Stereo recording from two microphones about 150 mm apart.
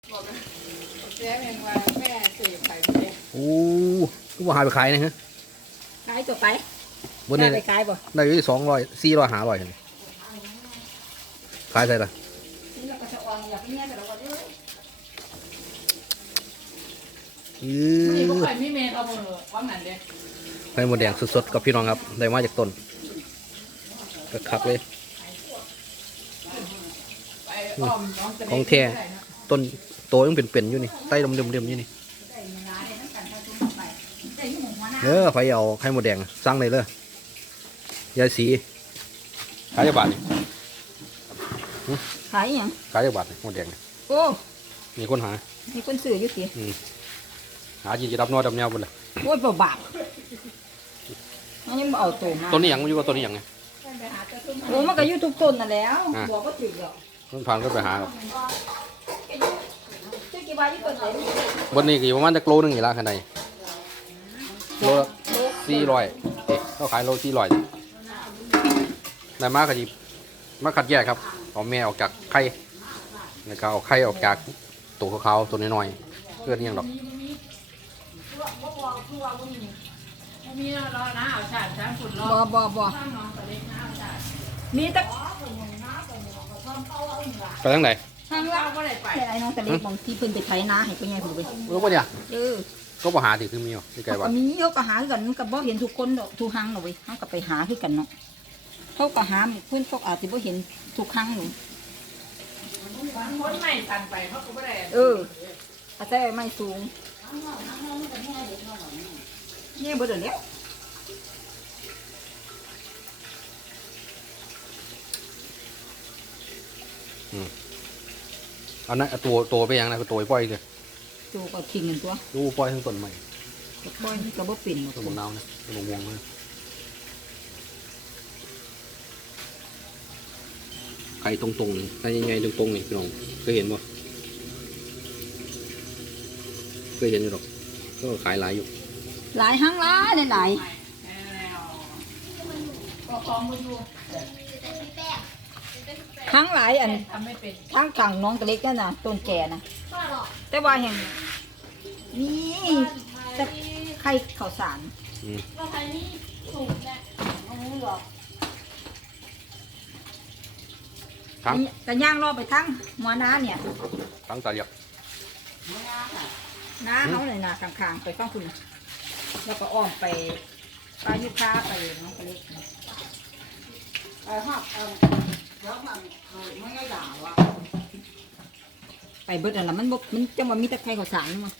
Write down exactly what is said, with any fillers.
บอกนะแจ๊แมงวันแม่เสพไข่แม่โอ้ก็ว่าหาไปขายนะฮะขายตัวไปบนนี้ไปขายบ่ได้อยู่สองร้อยสี่ร้อยห้าร้อยเลยขายใส่ละอือไม่ค่อยมีเมนเอาหมดว่างั้นเด้ไข่หมดแดงสดๆกับพี่น้องครับได้มาจากต้นกระคักเลยของแท้ต้นโตยังเป็นๆอยู่นี่ใต้ดำๆๆอยู่นี่เออไฟเอาไข่หมดแดงสั่งเลยเลยยายสีขายจักบาทนี่ขายยังขายจักบาทหมดแดงโอ้มีคนหามีคนซื้ออยู่สิหาจีจะรับน้อยดับแนวบนเลยโอ้ยเปล่าบาปอันนี้มาเอาตัวมาต้นนี้ยังไม่อยู่กับต้นนี้ยังไงโอ้มันก็อยู่ทุกต้นน่ะแล้วบัวก็ถึงหรอกต้นพันก็ไปหาครับวันนี้กี่ประมาณจะโลนึงอยู่แล้วขนาดไหนโลสี่ร้อยก็ขายโลสี่ร้อยนายมากก็จีมาขัดแยกครับเอาแม่ออกจากไข่แล้วก็เอาไข่ออกจากตัวขาวๆตัวน้อยๆเพื่อนยังดอกบ่บ่บ่มีแต่ไปทางไหนทางเราก็ได้ไปอะไรน้องแต่เล็กบางที่เพิ่นไปไถนาให้ไปไงผมไปรู้ป่ะเนี่ยเออก็ไปหาดิคือมีอ่ะที่ไกลว่ามีเยอะก็หากันกับบ่เห็นทุกคนดอกทุกครั้งหรอกเว้ยเขาก็ไปหาคือกันเนาะเขาก็หาเพื่อนเขาอาจจะบ่เห็นทุกครั้งหนูคนไม่ตันไปเขาก็ไม่ได้เอออาจจะไม่สูงเนี่ยบ่เดือดแล้วอันนั้นตัวตัวไปยังนะคือตัวปล่อยเลยตัวก็ทิ้งกันตัวดูปล่อยทั้งต้นใหม่ปล่อยนี่ก็บ่ปิ่นตัวบนน้ำนะตัววงเลยไข่ตรงๆนี่ไข่ใหญ่ๆตรงๆนี่พี่น้องเคยเห็นบ่เคยเห็นอยู่หรอกก็ขายหลายอยู่หลายห้างหลายหลายทั้งหลายอันทั้งกลางน้องตะเล็กนั่นน่ะต้นแก่น่ะแต่ว่าแห่งนี่จะไข่ข้าวสารว่าไข่นี่สูงแหละเอาหมูหรอกทั้งแต่ย่างรอไปทั้งหัวน้าเนี่ยทั้งตะเล็กน้าเขาเลยนะข้างๆไปฟังคุณแล้วก็อ้อมไปปลายุค้าไปน้องตะเล็กเออฮะเออแล้วมันไม่ง่ายด่าว่ะไปเบิดอะไรมันบกมันจังว่ามีตะไคร้ข้าวสารมั้ง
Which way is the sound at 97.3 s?
20° right (ahead or behind).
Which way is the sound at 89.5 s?
5° right (ahead or behind).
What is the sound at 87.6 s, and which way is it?
Speech, 5° left (ahead or behind).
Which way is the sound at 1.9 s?
25° left (ahead or behind).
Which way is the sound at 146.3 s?
35° right (ahead or behind).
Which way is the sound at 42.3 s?
20° right (ahead or behind).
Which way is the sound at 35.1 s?
15° left (ahead or behind).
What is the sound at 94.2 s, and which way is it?
Speech, 25° right (ahead or behind).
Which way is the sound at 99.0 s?
35° right (ahead or behind).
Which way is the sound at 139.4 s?
30° right (ahead or behind).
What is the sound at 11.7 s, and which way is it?
Speech, 15° left (ahead or behind).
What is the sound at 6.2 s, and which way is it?
Speech, 60° right (ahead or behind).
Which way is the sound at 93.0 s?
Centre (ahead or behind).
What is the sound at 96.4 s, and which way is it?
Speech, centre (ahead or behind).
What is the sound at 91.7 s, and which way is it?
Speech, 10° right (ahead or behind).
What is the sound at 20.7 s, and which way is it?
Speech, 15° left (ahead or behind).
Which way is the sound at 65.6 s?
5° left (ahead or behind).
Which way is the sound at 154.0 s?
10° right (ahead or behind).